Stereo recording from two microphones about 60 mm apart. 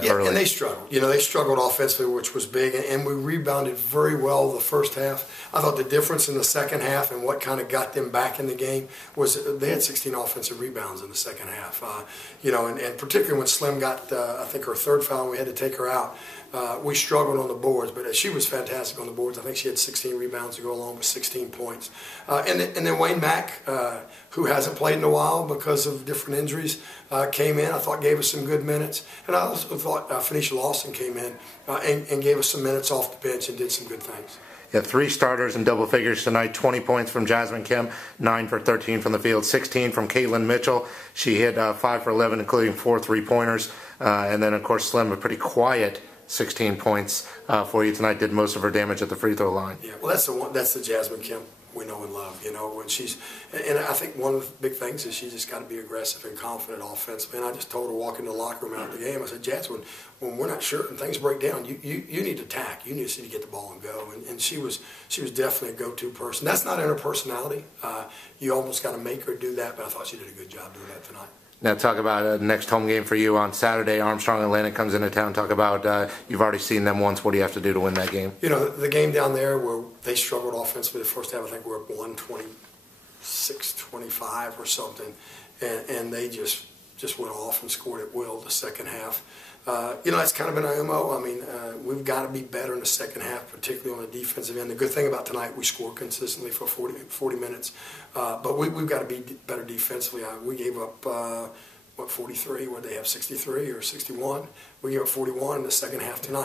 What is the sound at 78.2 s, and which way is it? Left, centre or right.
Speech, centre.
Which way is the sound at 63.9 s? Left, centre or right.
Centre.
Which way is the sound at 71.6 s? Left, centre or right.
Centre.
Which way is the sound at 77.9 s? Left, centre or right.
Centre.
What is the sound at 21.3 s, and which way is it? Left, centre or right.
Speech, centre.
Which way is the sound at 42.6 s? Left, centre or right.
Centre.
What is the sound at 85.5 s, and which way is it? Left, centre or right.
Speech, centre.